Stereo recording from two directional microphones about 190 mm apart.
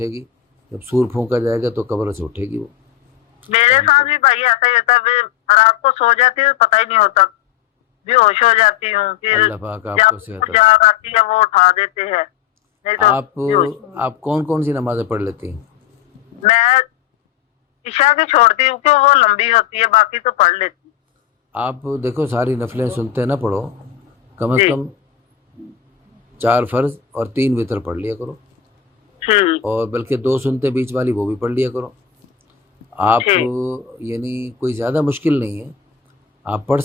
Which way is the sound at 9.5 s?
10° right (ahead or behind).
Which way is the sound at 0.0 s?
15° right (ahead or behind).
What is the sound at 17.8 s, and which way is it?
Speech, 35° left (ahead or behind).